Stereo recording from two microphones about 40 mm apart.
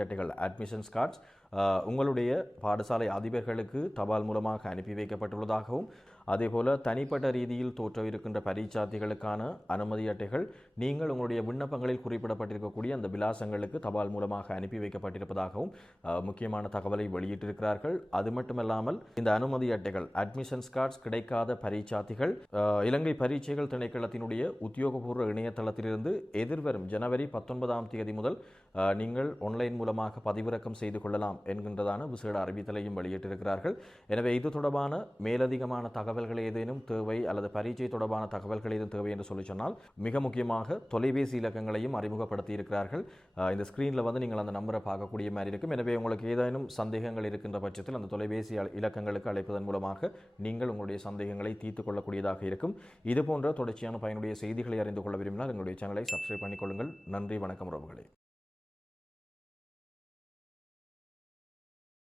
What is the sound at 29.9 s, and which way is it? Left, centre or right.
A man's voice, centre.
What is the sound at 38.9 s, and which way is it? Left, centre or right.
Speech, left.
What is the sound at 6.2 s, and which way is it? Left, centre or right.
Speech, left.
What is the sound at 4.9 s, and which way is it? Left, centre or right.
Speech, centre.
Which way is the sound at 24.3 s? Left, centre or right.
Left.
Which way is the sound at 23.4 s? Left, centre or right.
Centre.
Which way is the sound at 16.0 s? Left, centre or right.
Left.